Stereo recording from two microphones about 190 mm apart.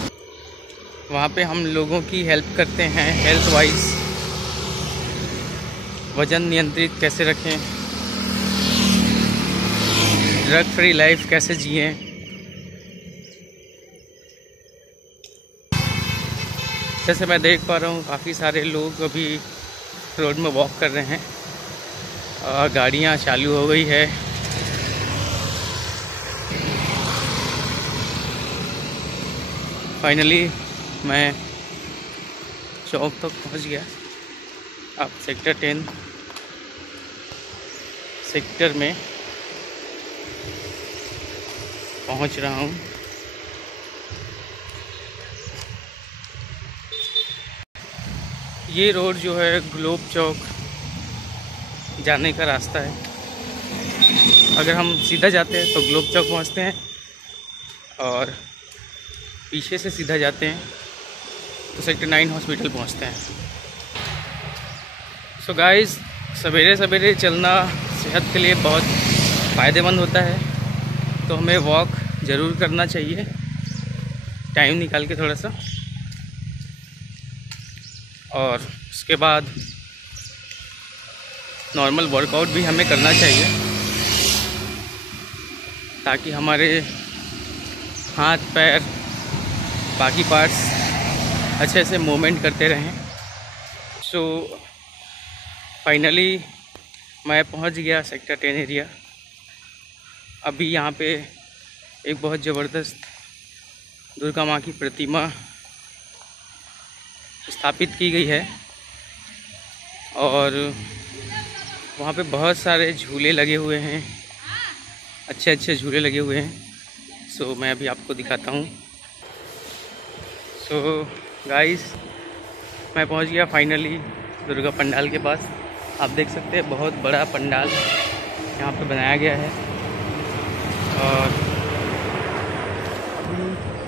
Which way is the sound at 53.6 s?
35° left (ahead or behind).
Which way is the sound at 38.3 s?
5° right (ahead or behind).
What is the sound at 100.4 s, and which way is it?
Speech, centre (ahead or behind).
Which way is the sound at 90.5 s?
45° left (ahead or behind).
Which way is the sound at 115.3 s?
5° left (ahead or behind).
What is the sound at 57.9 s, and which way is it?
Speech, 5° right (ahead or behind).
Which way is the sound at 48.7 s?
Centre (ahead or behind).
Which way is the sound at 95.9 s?
Centre (ahead or behind).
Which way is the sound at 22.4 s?
Centre (ahead or behind).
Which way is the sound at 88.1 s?
Centre (ahead or behind).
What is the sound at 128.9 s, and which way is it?
Speech, centre (ahead or behind).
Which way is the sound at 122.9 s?
5° left (ahead or behind).